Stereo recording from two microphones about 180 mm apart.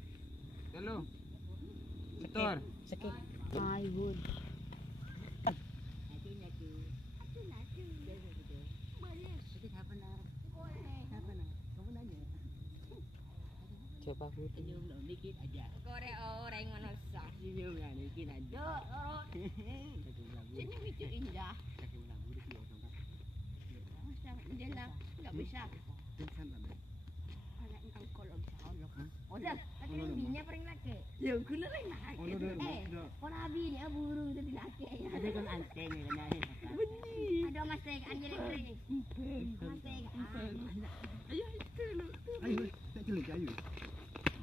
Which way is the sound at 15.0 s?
30° right (ahead or behind).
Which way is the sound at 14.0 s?
30° left (ahead or behind).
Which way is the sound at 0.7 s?
5° left (ahead or behind).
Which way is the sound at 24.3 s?
15° right (ahead or behind).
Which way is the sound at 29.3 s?
10° right (ahead or behind).